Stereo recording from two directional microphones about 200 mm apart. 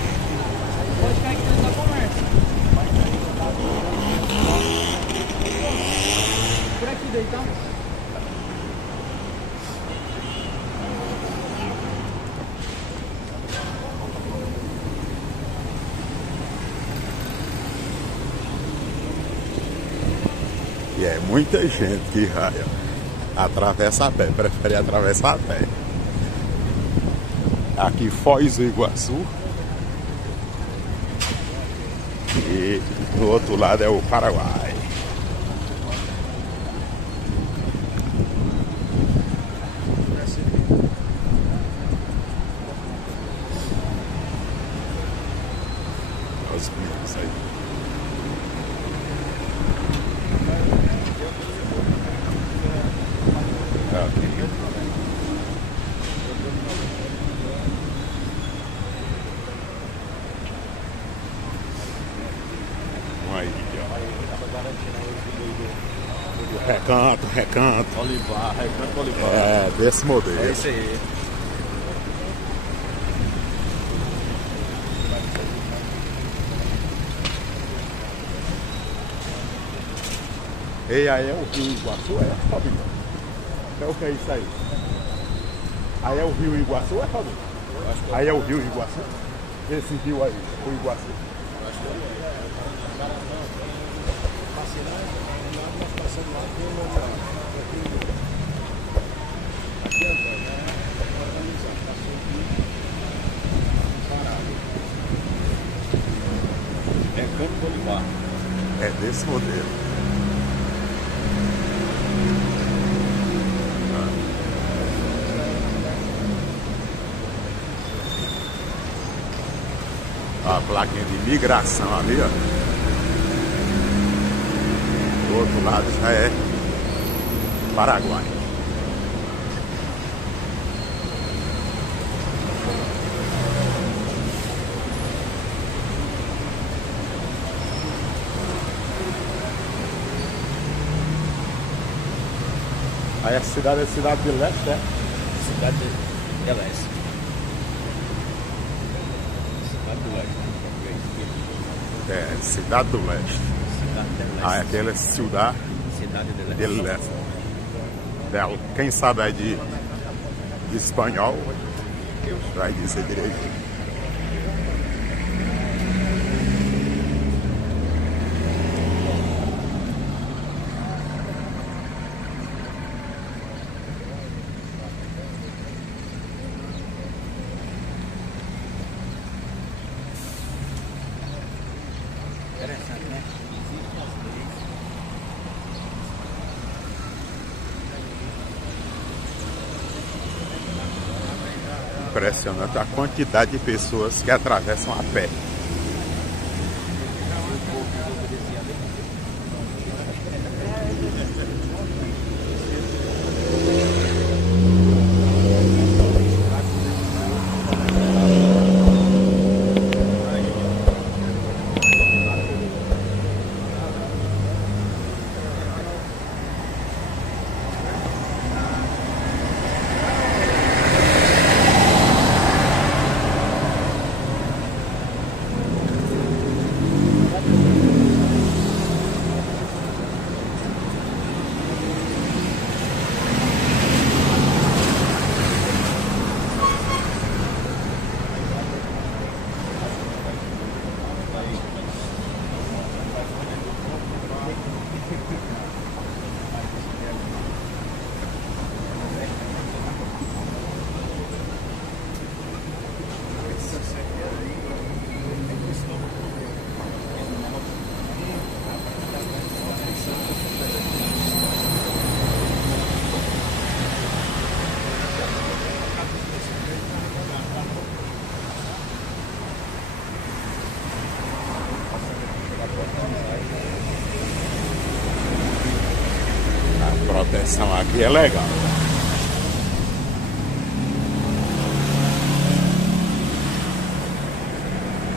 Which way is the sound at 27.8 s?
10° left (ahead or behind).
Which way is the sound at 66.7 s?
40° right (ahead or behind).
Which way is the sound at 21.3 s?
10° right (ahead or behind).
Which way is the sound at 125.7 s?
15° right (ahead or behind).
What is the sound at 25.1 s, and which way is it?
Speech, 15° right (ahead or behind).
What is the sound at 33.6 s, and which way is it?
Speech, 5° left (ahead or behind).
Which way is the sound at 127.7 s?
15° right (ahead or behind).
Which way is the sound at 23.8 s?
25° right (ahead or behind).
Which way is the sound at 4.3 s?
35° left (ahead or behind).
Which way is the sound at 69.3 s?
30° right (ahead or behind).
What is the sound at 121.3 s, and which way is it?
Speech, 15° right (ahead or behind).